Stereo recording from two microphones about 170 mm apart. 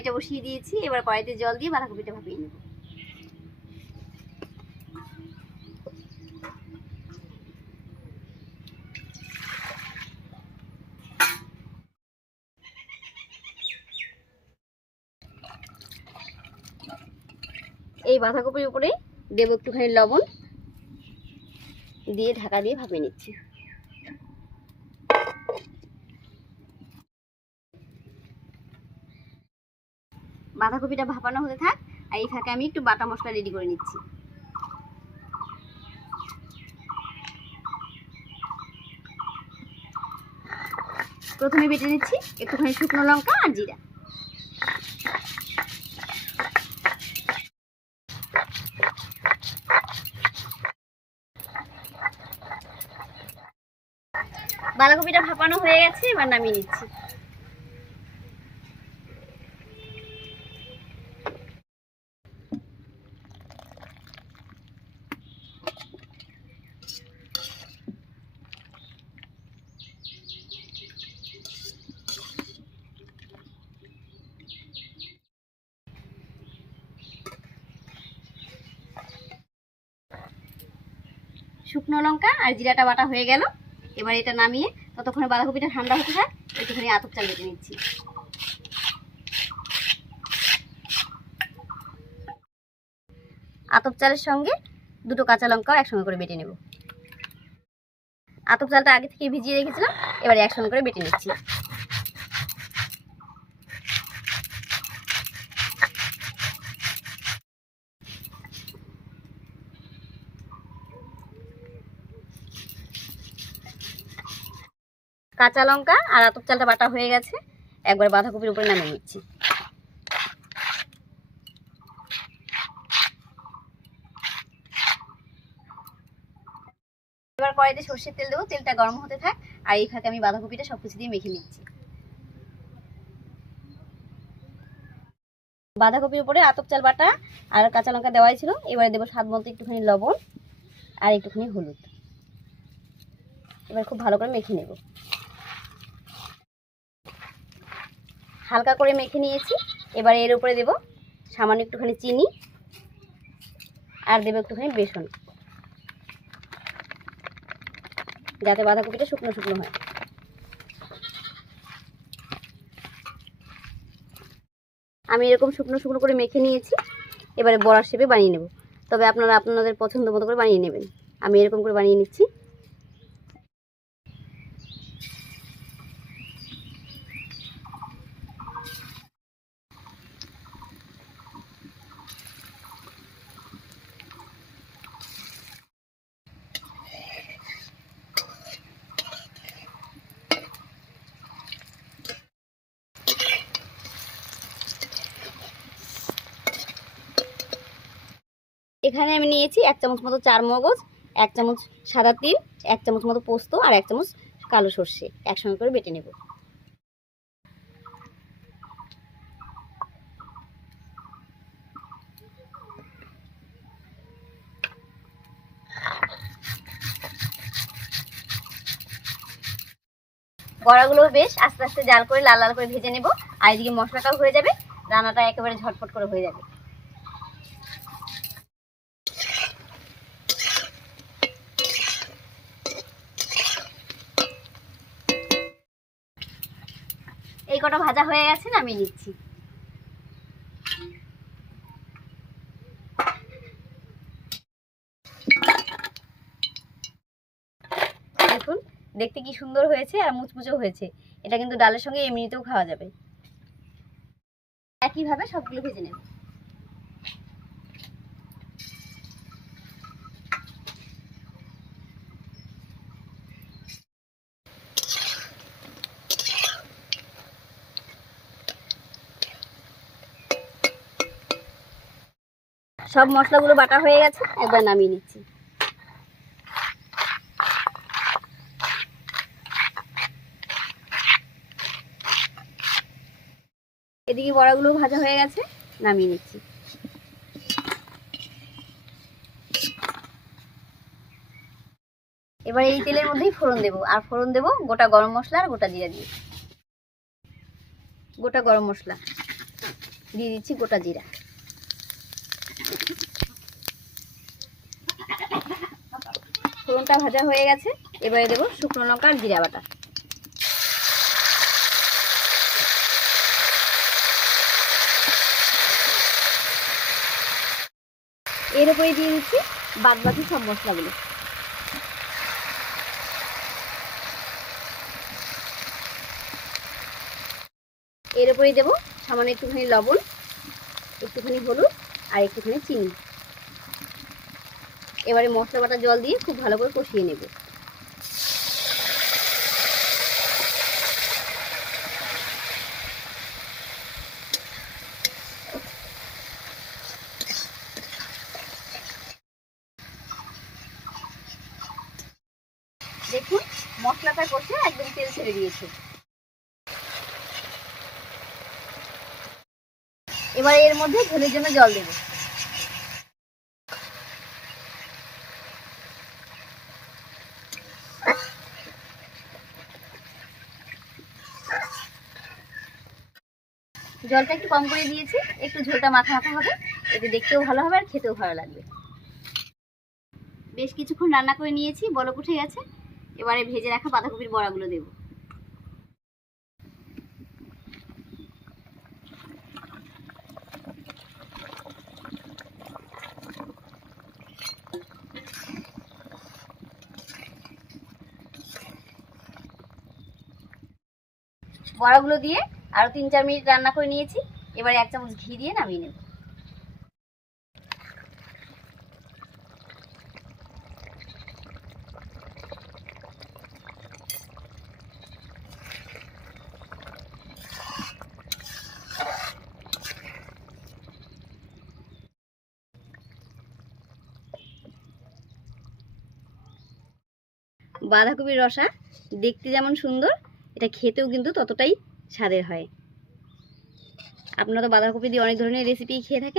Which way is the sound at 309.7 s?
20° right (ahead or behind).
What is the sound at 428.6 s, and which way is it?
Speech, 90° right.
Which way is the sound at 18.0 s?
30° left (ahead or behind).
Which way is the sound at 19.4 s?
50° left (ahead or behind).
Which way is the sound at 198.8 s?
40° left (ahead or behind).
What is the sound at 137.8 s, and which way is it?
A woman's voice, 25° right (ahead or behind).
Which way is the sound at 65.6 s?
20° right (ahead or behind).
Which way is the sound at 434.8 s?
90° right.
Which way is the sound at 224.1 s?
10° right (ahead or behind).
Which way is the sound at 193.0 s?
5° right (ahead or behind).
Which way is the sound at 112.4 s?
15° right (ahead or behind).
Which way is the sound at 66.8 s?
20° left (ahead or behind).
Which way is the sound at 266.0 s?
5° right (ahead or behind).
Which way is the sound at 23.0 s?
35° left (ahead or behind).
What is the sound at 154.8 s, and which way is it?
A woman's voice, 20° right (ahead or behind).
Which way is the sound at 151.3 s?
20° right (ahead or behind).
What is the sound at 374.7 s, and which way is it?
A woman's voice, 15° left (ahead or behind).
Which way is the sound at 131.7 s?
5° left (ahead or behind).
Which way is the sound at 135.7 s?
25° right (ahead or behind).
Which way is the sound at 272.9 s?
10° right (ahead or behind).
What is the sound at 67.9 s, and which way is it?
Rowboat, 20° left (ahead or behind).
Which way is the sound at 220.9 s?
10° right (ahead or behind).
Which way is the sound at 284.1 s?
60° left (ahead or behind).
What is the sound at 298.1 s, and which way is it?
Speech, 65° left (ahead or behind).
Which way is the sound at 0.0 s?
Centre (ahead or behind).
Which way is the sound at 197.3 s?
15° left (ahead or behind).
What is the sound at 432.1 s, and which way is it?
Speech, 90° right.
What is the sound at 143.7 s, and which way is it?
Speech, 20° right (ahead or behind).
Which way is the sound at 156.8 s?
Centre (ahead or behind).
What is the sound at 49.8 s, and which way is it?
Dog, centre (ahead or behind).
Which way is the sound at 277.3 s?
20° left (ahead or behind).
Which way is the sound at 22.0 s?
45° left (ahead or behind).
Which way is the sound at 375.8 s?
Centre (ahead or behind).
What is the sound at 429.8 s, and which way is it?
Speech, 55° right (ahead or behind).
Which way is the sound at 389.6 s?
5° right (ahead or behind).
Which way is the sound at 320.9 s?
5° right (ahead or behind).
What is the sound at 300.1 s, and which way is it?
Speech, 65° left (ahead or behind).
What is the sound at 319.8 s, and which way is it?
Speech, 35° left (ahead or behind).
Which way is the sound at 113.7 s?
15° right (ahead or behind).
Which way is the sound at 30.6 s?
Centre (ahead or behind).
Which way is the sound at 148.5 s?
10° right (ahead or behind).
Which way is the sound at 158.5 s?
25° right (ahead or behind).